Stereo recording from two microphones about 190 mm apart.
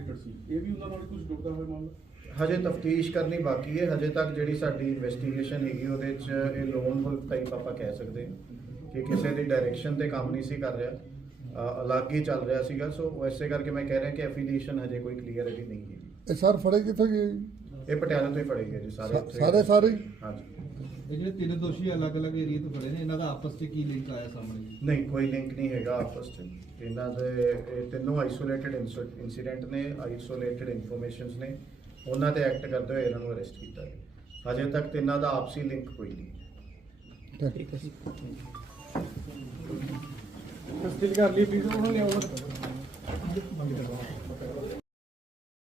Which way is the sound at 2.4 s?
5° right (ahead or behind).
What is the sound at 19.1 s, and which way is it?
Speech, 55° right (ahead or behind).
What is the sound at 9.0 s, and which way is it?
A man's voice, 5° right (ahead or behind).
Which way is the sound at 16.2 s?
55° right (ahead or behind).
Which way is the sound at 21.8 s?
25° left (ahead or behind).